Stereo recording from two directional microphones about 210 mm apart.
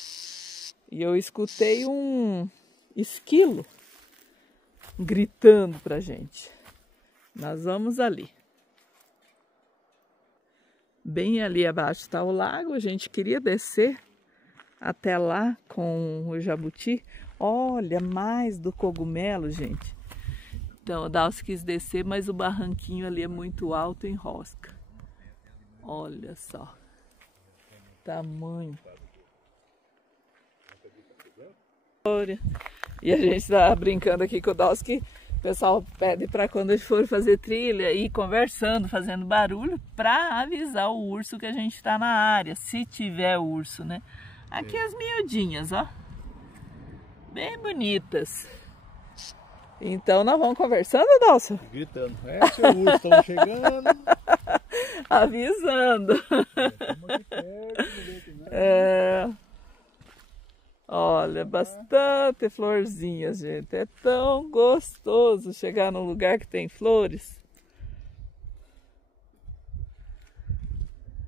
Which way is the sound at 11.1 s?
5° left (ahead or behind).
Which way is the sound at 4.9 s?
10° left (ahead or behind).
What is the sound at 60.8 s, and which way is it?
Speech, 10° left (ahead or behind).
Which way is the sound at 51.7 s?
55° left (ahead or behind).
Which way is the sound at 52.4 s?
10° left (ahead or behind).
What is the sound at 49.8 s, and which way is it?
Speech, 15° left (ahead or behind).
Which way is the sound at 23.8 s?
10° left (ahead or behind).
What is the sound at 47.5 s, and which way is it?
Speech, 5° left (ahead or behind).